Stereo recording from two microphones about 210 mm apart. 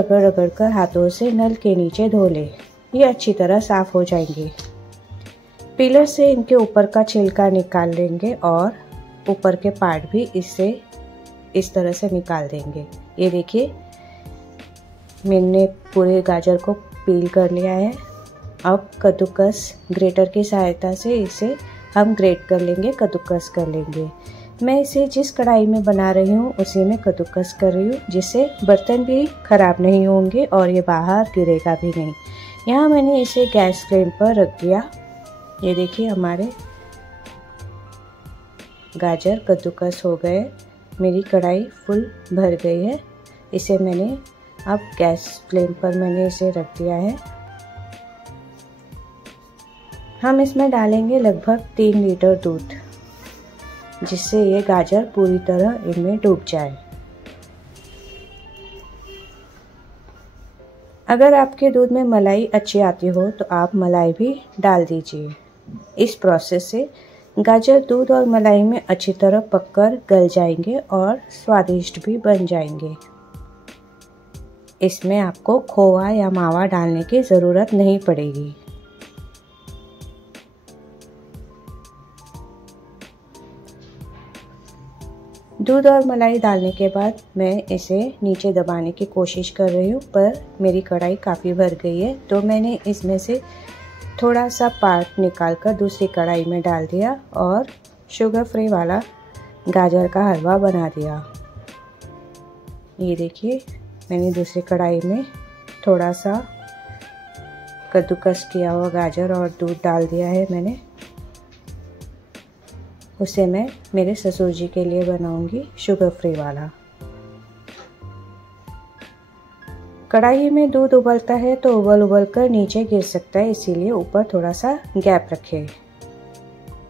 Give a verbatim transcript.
रगड़ रगड़ कर हाथों से नल के नीचे धो लें। ये अच्छी तरह साफ हो जाएंगे। पीलर से इनके ऊपर का छिलका निकाल लेंगे और ऊपर के पार्ट भी इससे इस तरह से निकाल देंगे। ये देखिए मैंने पूरे गाजर को पील कर लिया है। अब कद्दूकस ग्रेटर की सहायता से इसे हम ग्रेट कर लेंगे, कद्दूकस कर लेंगे। मैं इसे जिस कढ़ाई में बना रही हूँ उसी में कद्दूकस कर रही हूँ, जिससे बर्तन भी ख़राब नहीं होंगे और ये बाहर गिरेगा भी नहीं। यहाँ मैंने इसे गैस फ्लेम पर रख दिया। ये देखिए हमारे गाजर कद्दूकस हो गए। मेरी कढ़ाई फुल भर गई है। इसे मैंने अब गैस फ्लेम पर मैंने इसे रख दिया है। हम इसमें डालेंगे लगभग तीन लीटर दूध, जिससे ये गाजर पूरी तरह इनमें डूब जाए। अगर आपके दूध में मलाई अच्छी आती हो तो आप मलाई भी डाल दीजिए। इस प्रोसेस से गाजर दूध और मलाई में अच्छी तरह पककर गल जाएंगे और स्वादिष्ट भी बन जाएंगे। इसमें आपको खोआ या मावा डालने की ज़रूरत नहीं पड़ेगी। दूध और मलाई डालने के बाद मैं इसे नीचे दबाने की कोशिश कर रही हूँ, पर मेरी कढ़ाई काफ़ी भर गई है, तो मैंने इसमें से थोड़ा सा पार्ट निकालकर दूसरी कढ़ाई में डाल दिया और शुगर फ्री वाला गाजर का हलवा बना दिया। ये देखिए मैंने दूसरी कढ़ाई में थोड़ा सा कद्दूकस किया हुआ गाजर और दूध डाल दिया है मैंने। उसे मैं मेरे ससुर जी के लिए बनाऊंगी, शुगर फ्री वाला। कढ़ाई में दूध उबलता है तो उबल उबल कर नीचे गिर सकता है, इसीलिए ऊपर थोड़ा सा गैप रखें।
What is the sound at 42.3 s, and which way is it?
Speech, centre (ahead or behind).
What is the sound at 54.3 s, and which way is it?
Speech, 5° right (ahead or behind).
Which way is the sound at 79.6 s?
Centre (ahead or behind).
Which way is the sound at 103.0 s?
Centre (ahead or behind).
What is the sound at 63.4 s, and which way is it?
A woman's voice, 5° left (ahead or behind).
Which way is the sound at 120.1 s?
5° right (ahead or behind).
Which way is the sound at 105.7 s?
Centre (ahead or behind).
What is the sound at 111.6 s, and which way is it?
Music, centre (ahead or behind).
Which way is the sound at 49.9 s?
Centre (ahead or behind).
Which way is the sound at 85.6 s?
Centre (ahead or behind).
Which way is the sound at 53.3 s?
Centre (ahead or behind).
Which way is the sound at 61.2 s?
Centre (ahead or behind).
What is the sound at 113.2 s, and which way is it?
A woman's voice, centre (ahead or behind).